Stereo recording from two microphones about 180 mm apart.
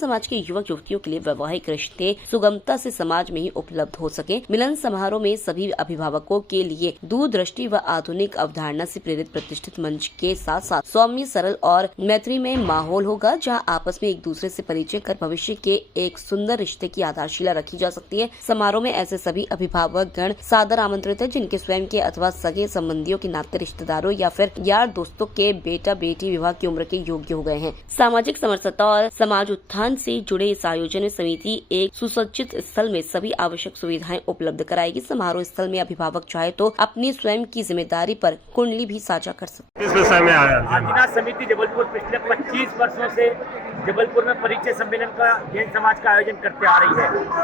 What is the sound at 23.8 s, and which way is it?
A woman's voice, 15° left (ahead or behind).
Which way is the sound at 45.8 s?
5° left (ahead or behind).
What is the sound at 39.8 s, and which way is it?
Speech, 5° left (ahead or behind).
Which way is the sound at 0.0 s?
15° left (ahead or behind).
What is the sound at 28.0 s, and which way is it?
A woman's voice, 10° left (ahead or behind).